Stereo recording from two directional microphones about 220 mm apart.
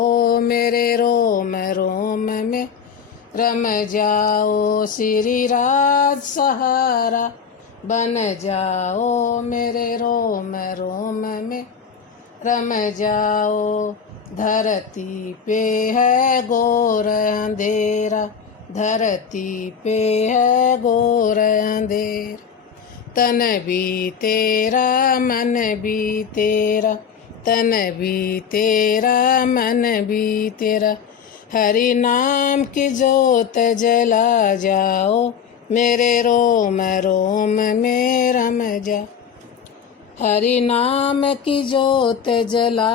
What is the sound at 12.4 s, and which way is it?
Mantra, 35° left (ahead or behind).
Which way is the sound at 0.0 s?
40° left (ahead or behind).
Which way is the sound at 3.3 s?
40° left (ahead or behind).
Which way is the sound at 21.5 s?
35° left (ahead or behind).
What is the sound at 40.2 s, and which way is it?
Music, 30° left (ahead or behind).